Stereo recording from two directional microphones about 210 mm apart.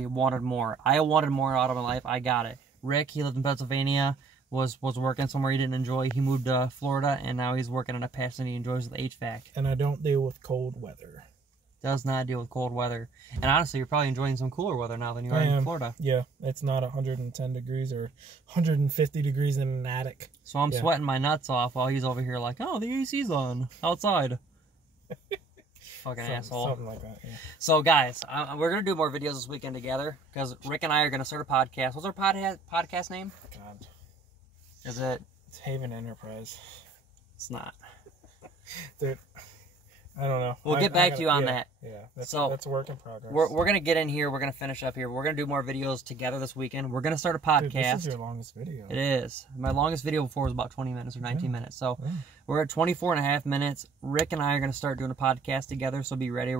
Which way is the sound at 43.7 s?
5° left (ahead or behind).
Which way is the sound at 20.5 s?
15° left (ahead or behind).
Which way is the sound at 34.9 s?
5° left (ahead or behind).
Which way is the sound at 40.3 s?
25° right (ahead or behind).